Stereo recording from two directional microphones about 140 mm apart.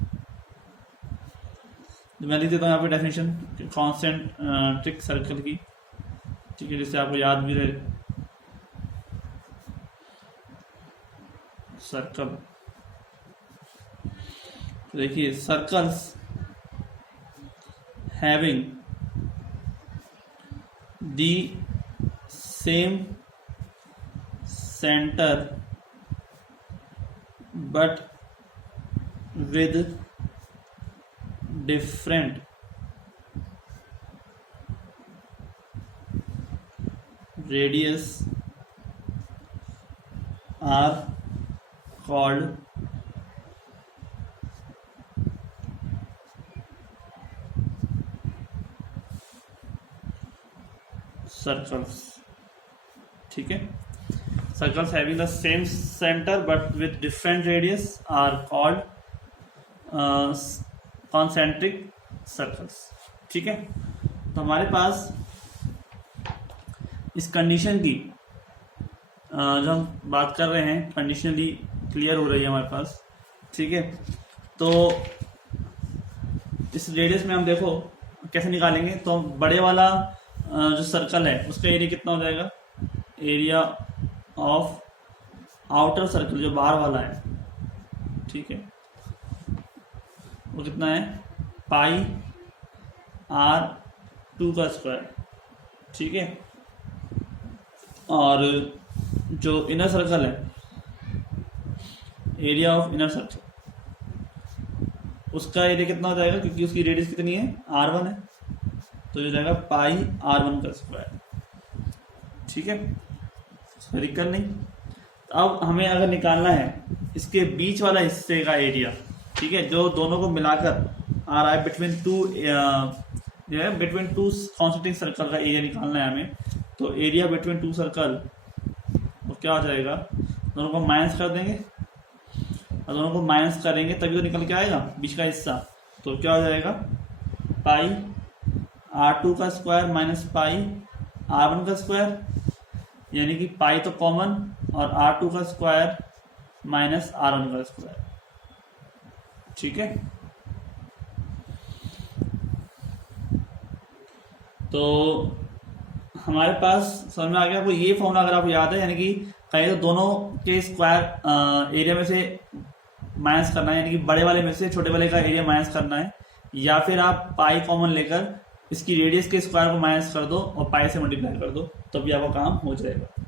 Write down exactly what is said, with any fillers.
मैं लिख देता हूँ यहाँ पे डेफिनेशन कॉन्सेंट्रिक सर्कल की, ठीक है, जिससे आपको याद भी रहे। सर्कल, देखिए circles having the same centre but with different radius are called circles, ठीक है। Circles having the same center but with different radius are called concentric uh, circles, ठीक है। तो हमारे पास इस कंडीशन की uh, जो हम बात कर रहे हैं कंडीशनली क्लियर हो रही है हमारे पास, ठीक है। तो इस रेडियस में हम देखो कैसे निकालेंगे। तो बड़े वाला uh, जो सर्कल है उसका एरिया कितना हो जाएगा, एरिया ऑफ आउटर सर्कल जो बाहर वाला है, ठीक है, वो कितना है, पाई आर टू का स्क्वायर, ठीक है। और जो इनर सर्कल है, एरिया ऑफ इनर सर्कल, उसका एरिया कितना हो जाएगा, क्योंकि उसकी रेडियस कितनी है, आर वन है, तो ये जाएगा पाई आर वन का स्क्वायर, ठीक है। कोई दिक्कत नहीं। अब हमें अगर निकालना है इसके बीच वाला हिस्से का एरिया, ठीक है, जो दोनों को मिलाकर आ रहा है, बिटवीन टू जो है बिटवीन टू कॉन्सेंट्रिक सर्कल का एरिया निकालना है हमें। तो एरिया बिटवीन टू सर्कल तो क्या हो जाएगा, दोनों को माइनस कर देंगे, और दोनों को माइनस करेंगे तभी तो निकल के आएगा बीच का हिस्सा। तो क्या हो जाएगा, पाई आर टू का square minus pi are one का स्क्वायर, यानी कि पाई तो कॉमन और आर टू का स्क्वायर माइनस आर वन का स्क्वायर, ठीक है। तो हमारे पास समझ में आ गया आपको ये फॉर्मूला, अगर आपको याद है, यानी कि कहीं तो दोनों के स्क्वायर एरिया में से माइनस करना है, यानी कि बड़े वाले में से छोटे वाले का एरिया माइनस करना है, या फिर आप पाई कॉमन लेकर इसकी रेडियस के स्क्वायर को माइनस कर दो और पाई से मल्टीप्लाई कर दो, तो भी आपका काम हो जाएगा।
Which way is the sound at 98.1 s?
40° right (ahead or behind).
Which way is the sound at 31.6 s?
40° right (ahead or behind).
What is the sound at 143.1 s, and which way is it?
Speech, 30° right (ahead or behind).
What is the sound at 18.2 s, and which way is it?
Speech, 35° right (ahead or behind).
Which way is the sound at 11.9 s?
35° right (ahead or behind).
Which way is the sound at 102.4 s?
35° right (ahead or behind).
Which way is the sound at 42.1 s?
35° right (ahead or behind).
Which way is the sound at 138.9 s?
35° right (ahead or behind).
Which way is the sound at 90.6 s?
35° right (ahead or behind).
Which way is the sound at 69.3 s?
20° right (ahead or behind).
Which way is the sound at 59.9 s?
25° right (ahead or behind).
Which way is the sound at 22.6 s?
35° right (ahead or behind).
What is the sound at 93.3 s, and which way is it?
A man's voice, 35° right (ahead or behind).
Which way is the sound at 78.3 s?
20° right (ahead or behind).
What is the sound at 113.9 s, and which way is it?
Speech, 25° right (ahead or behind).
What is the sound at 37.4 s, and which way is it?
A man's voice, 40° right (ahead or behind).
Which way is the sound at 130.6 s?
35° right (ahead or behind).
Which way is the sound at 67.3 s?
20° right (ahead or behind).